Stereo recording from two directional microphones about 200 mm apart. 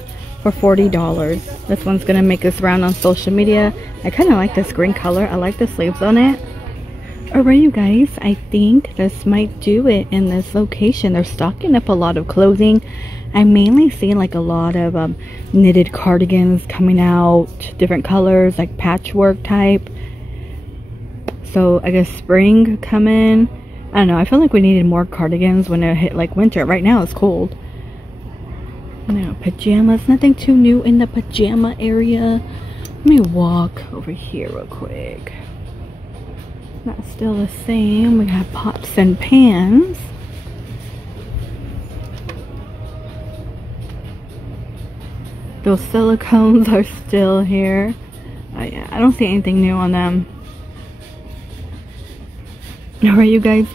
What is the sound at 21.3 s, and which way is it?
Speech, 10° left (ahead or behind).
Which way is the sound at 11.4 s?
Centre (ahead or behind).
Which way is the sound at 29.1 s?
Centre (ahead or behind).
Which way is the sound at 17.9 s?
5° left (ahead or behind).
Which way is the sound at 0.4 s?
10° left (ahead or behind).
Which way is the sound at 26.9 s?
20° left (ahead or behind).